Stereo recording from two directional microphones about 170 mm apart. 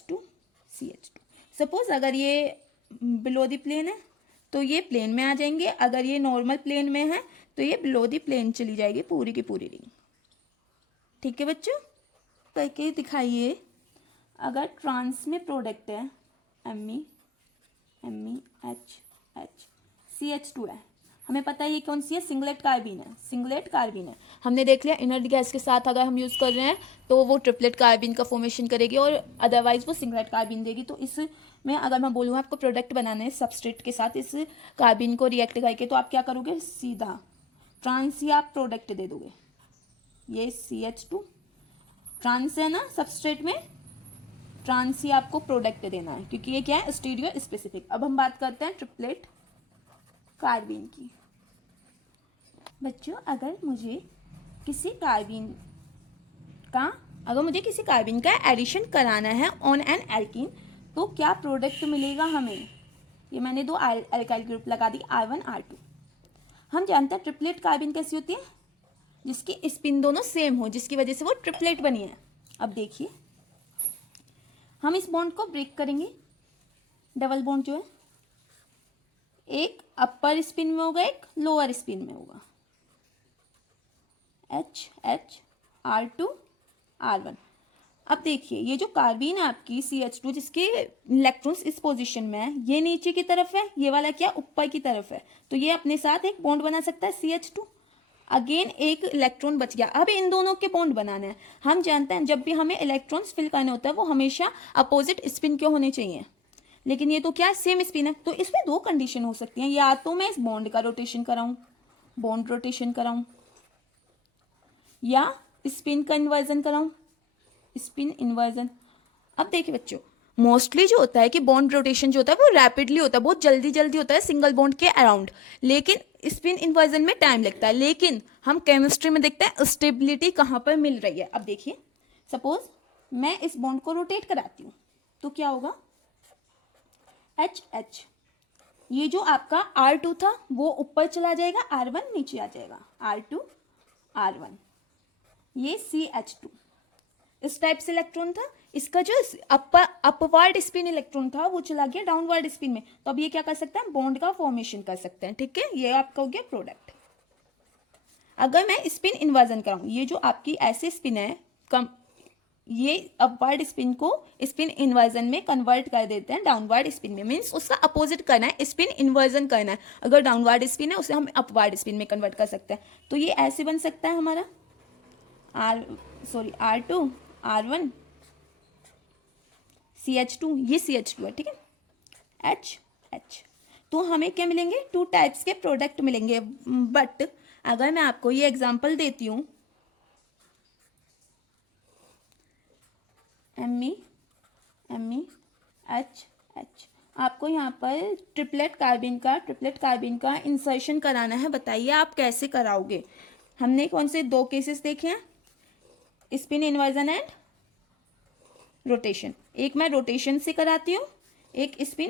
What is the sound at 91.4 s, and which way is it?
A woman's voice, 35° left (ahead or behind).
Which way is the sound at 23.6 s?
25° left (ahead or behind).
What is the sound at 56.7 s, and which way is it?
Speech, 20° left (ahead or behind).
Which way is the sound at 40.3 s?
40° left (ahead or behind).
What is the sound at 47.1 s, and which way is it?
A woman's voice, 35° left (ahead or behind).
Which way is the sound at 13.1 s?
70° left (ahead or behind).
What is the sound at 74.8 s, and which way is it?
A woman's voice, 25° left (ahead or behind).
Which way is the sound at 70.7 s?
45° left (ahead or behind).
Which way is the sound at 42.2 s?
30° left (ahead or behind).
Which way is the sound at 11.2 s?
55° left (ahead or behind).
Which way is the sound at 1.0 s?
50° left (ahead or behind).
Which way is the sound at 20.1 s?
20° left (ahead or behind).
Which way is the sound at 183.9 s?
40° left (ahead or behind).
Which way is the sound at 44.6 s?
30° left (ahead or behind).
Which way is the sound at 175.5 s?
40° left (ahead or behind).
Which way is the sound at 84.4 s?
35° left (ahead or behind).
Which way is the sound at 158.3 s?
50° left (ahead or behind).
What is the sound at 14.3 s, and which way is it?
A woman's voice, 25° left (ahead or behind).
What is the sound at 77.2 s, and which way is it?
A woman's voice, 30° left (ahead or behind).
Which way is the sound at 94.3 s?
40° left (ahead or behind).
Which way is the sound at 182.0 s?
45° left (ahead or behind).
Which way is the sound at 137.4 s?
35° left (ahead or behind).